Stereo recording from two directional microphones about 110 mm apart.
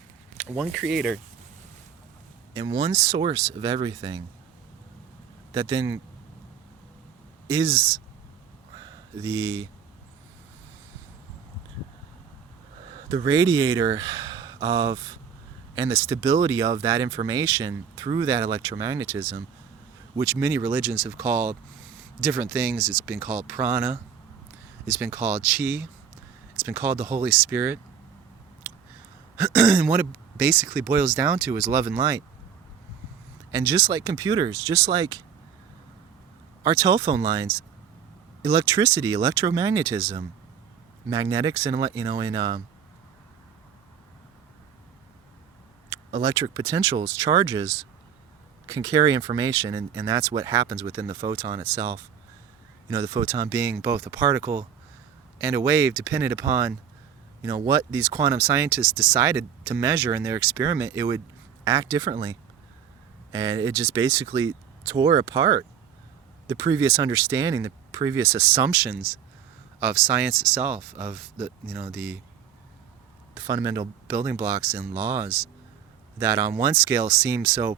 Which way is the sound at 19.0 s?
20° right (ahead or behind).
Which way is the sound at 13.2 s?
30° right (ahead or behind).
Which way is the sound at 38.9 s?
25° right (ahead or behind).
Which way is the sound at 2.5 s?
35° right (ahead or behind).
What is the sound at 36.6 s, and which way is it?
Speech, 30° right (ahead or behind).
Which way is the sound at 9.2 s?
30° right (ahead or behind).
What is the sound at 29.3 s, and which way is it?
Speech, 20° right (ahead or behind).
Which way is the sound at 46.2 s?
35° right (ahead or behind).